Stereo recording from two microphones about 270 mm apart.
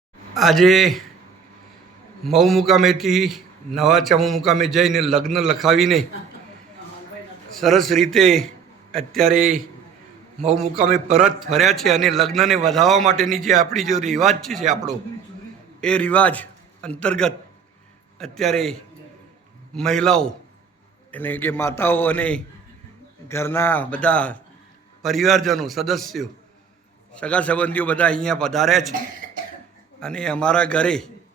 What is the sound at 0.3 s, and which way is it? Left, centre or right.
A man's voice, centre.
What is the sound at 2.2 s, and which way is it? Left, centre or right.
A man's voice, centre.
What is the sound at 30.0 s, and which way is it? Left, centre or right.
A man's voice, centre.